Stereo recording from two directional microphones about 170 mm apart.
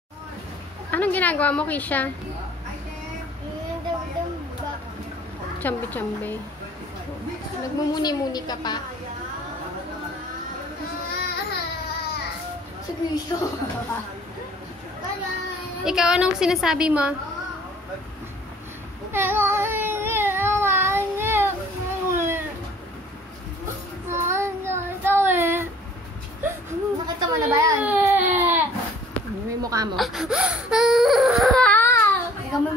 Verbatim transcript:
Anong ginagawa mo, Kisha? Chambe-chambe. Nagmumuni-muni ka pa? Ikaw, anong sinasabi mo? Nakita mo na ba yan? May mukha mo.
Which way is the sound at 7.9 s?
25° left (ahead or behind).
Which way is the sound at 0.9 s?
10° left (ahead or behind).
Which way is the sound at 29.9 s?
Centre (ahead or behind).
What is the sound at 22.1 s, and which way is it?
Cat, 15° right (ahead or behind).